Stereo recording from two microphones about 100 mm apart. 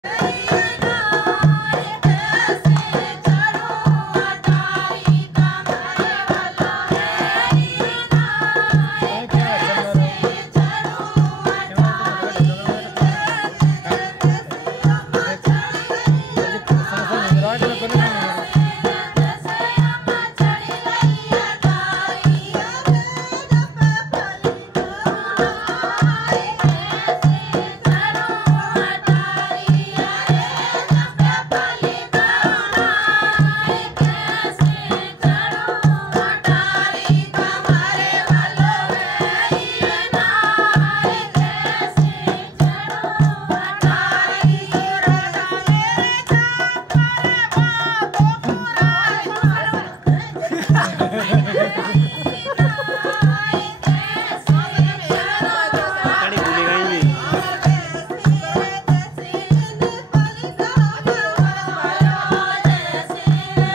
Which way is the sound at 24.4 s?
35° right (ahead or behind).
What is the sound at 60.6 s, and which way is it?
Music, 40° right (ahead or behind).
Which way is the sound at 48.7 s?
30° right (ahead or behind).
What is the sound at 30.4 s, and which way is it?
Music, 40° right (ahead or behind).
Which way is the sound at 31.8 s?
50° right (ahead or behind).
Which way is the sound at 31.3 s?
30° right (ahead or behind).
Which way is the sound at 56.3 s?
30° right (ahead or behind).